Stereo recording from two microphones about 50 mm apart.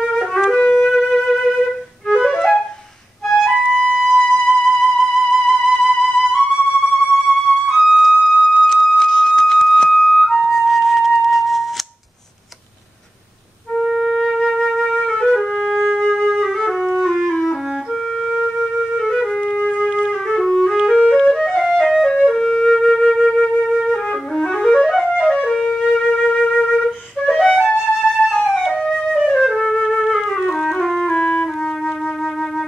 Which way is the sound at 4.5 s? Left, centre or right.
Centre.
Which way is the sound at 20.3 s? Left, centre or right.
Centre.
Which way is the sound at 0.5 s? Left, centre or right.
Centre.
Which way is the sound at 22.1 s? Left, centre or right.
Centre.